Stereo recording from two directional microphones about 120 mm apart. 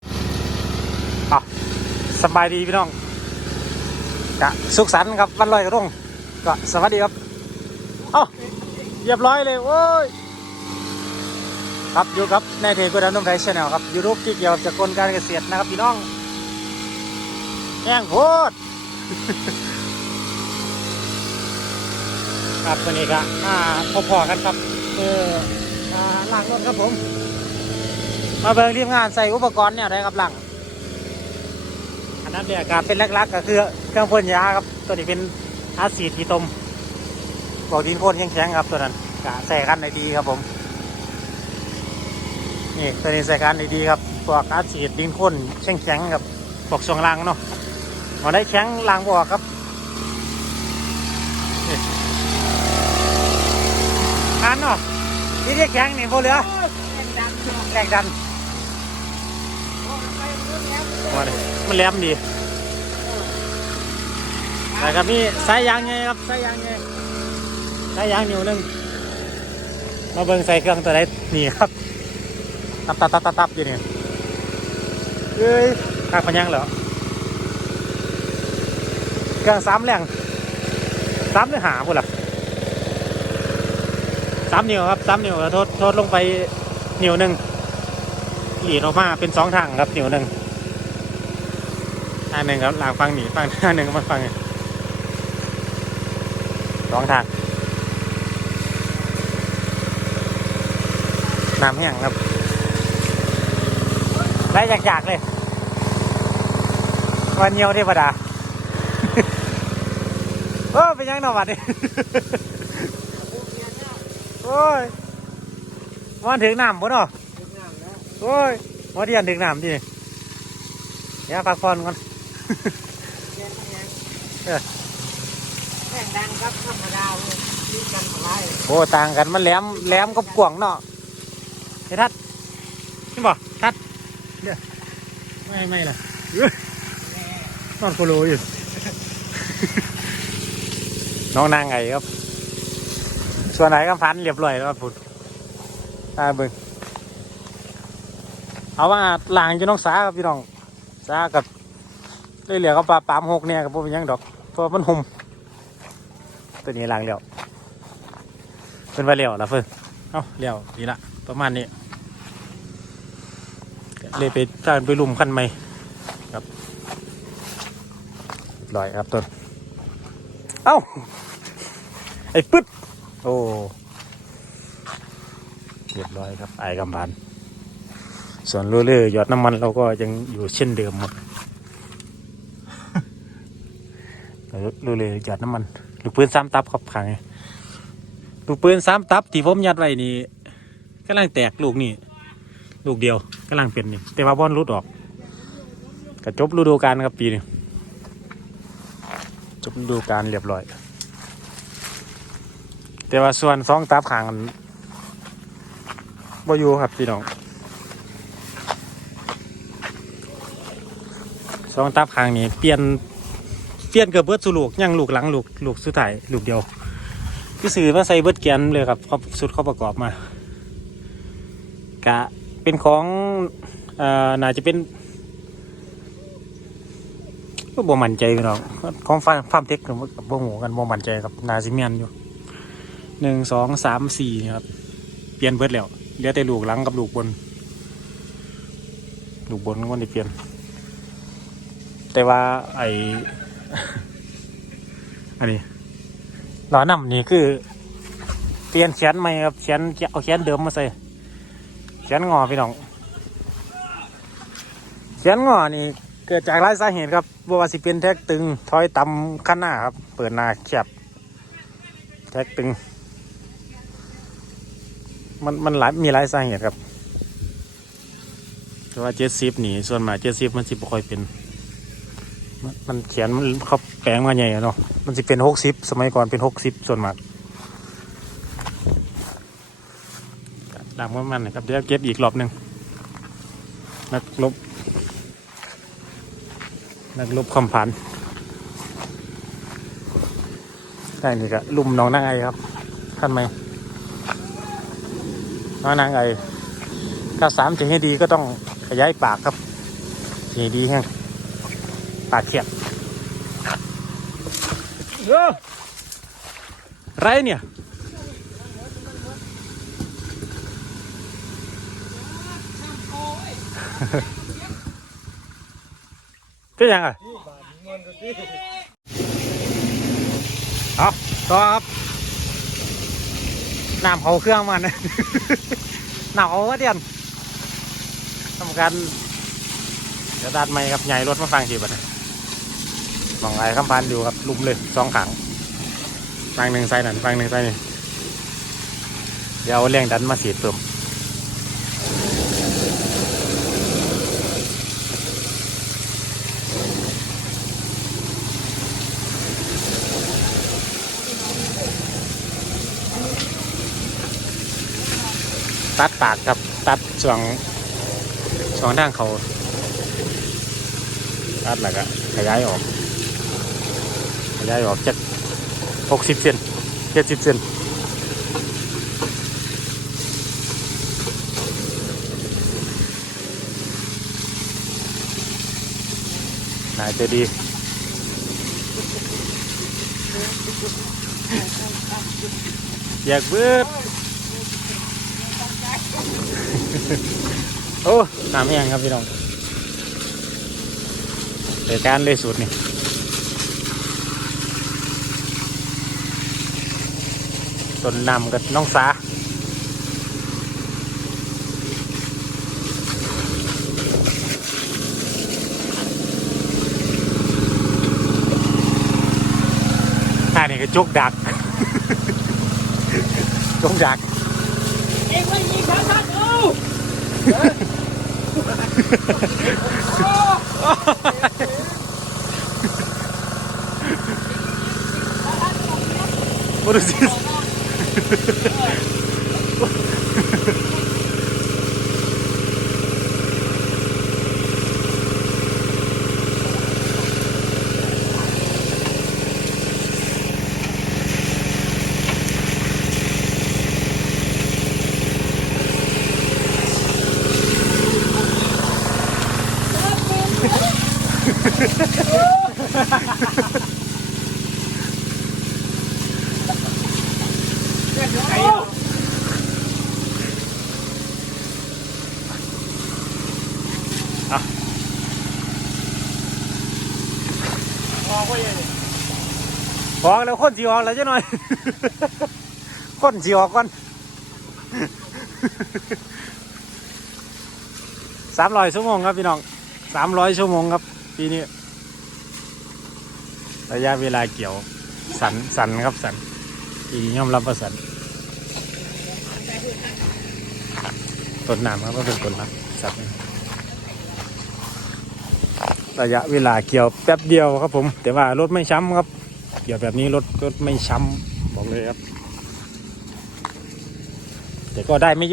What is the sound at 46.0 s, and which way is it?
Vehicle, 15° left (ahead or behind).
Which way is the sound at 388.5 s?
Centre (ahead or behind).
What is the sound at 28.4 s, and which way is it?
Speech, 15° left (ahead or behind).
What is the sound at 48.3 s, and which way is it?
Speech, 15° left (ahead or behind).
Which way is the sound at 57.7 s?
20° left (ahead or behind).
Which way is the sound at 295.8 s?
35° left (ahead or behind).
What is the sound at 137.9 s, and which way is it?
Speech, 25° right (ahead or behind).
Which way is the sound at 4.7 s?
30° left (ahead or behind).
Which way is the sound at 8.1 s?
40° left (ahead or behind).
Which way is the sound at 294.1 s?
10° left (ahead or behind).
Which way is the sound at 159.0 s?
15° left (ahead or behind).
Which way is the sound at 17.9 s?
40° left (ahead or behind).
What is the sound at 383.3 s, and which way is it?
Speech, centre (ahead or behind).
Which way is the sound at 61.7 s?
10° left (ahead or behind).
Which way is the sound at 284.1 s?
5° left (ahead or behind).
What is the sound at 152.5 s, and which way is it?
Speech, 40° left (ahead or behind).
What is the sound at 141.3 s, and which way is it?
Speech, 10° left (ahead or behind).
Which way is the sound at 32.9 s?
25° left (ahead or behind).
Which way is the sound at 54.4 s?
5° left (ahead or behind).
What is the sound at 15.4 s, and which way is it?
Speech, 5° left (ahead or behind).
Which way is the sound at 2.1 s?
15° left (ahead or behind).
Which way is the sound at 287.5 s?
10° left (ahead or behind).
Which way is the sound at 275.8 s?
25° left (ahead or behind).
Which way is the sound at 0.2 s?
Centre (ahead or behind).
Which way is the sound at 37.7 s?
25° left (ahead or behind).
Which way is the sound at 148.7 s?
40° left (ahead or behind).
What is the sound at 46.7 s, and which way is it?
Speech, 5° left (ahead or behind).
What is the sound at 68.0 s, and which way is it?
Speech, 10° left (ahead or behind).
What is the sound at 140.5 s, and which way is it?
Vehicle, centre (ahead or behind).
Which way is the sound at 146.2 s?
25° left (ahead or behind).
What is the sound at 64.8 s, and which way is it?
Speech, 10° left (ahead or behind).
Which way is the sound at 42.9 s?
25° left (ahead or behind).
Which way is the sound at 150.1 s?
25° left (ahead or behind).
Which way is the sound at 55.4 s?
20° left (ahead or behind).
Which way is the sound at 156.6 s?
25° left (ahead or behind).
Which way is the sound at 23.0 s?
5° left (ahead or behind).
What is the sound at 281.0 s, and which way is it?
A man's voice, centre (ahead or behind).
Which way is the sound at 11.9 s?
30° left (ahead or behind).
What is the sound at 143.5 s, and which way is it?
Speech, 20° left (ahead or behind).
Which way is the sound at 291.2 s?
25° left (ahead or behind).